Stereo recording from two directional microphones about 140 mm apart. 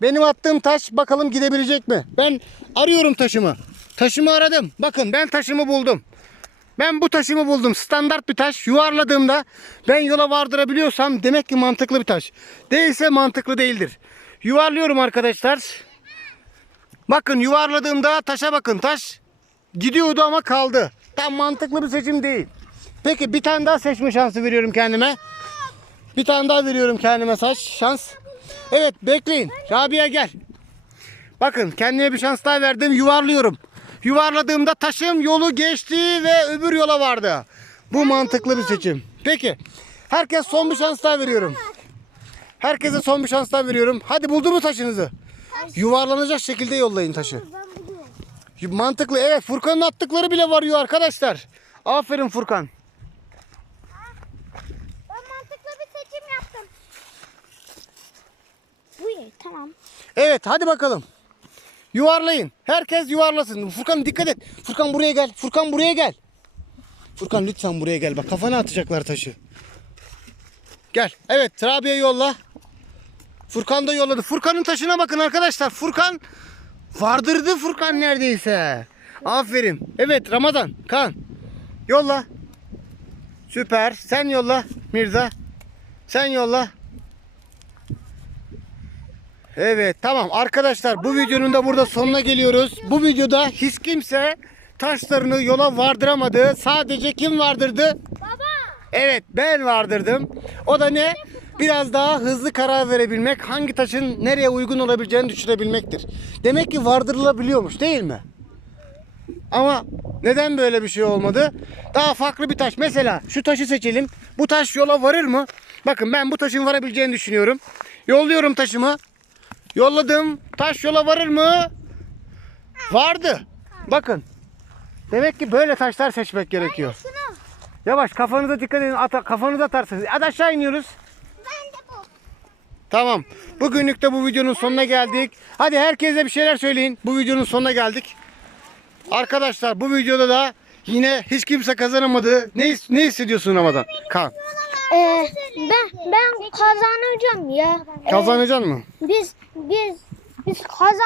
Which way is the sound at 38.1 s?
25° left (ahead or behind).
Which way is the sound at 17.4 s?
Centre (ahead or behind).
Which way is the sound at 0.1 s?
10° left (ahead or behind).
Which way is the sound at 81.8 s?
20° left (ahead or behind).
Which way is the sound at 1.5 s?
25° left (ahead or behind).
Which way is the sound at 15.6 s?
30° left (ahead or behind).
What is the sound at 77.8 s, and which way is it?
Speech, 15° right (ahead or behind).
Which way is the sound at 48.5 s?
40° left (ahead or behind).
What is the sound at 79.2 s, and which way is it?
Speech, 20° left (ahead or behind).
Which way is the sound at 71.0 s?
40° left (ahead or behind).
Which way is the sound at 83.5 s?
20° left (ahead or behind).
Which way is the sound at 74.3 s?
5° left (ahead or behind).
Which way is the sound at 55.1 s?
25° right (ahead or behind).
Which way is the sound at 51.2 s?
10° left (ahead or behind).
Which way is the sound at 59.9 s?
50° left (ahead or behind).